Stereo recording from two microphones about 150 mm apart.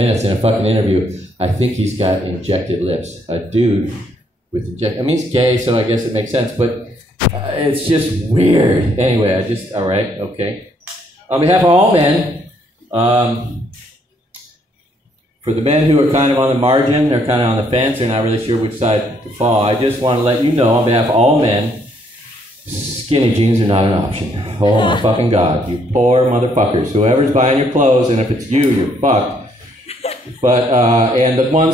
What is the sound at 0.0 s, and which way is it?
Speech, 45° right (ahead or behind).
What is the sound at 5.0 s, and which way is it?
Speech, 45° right (ahead or behind).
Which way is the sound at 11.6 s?
30° right (ahead or behind).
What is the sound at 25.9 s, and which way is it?
Speech, 50° right (ahead or behind).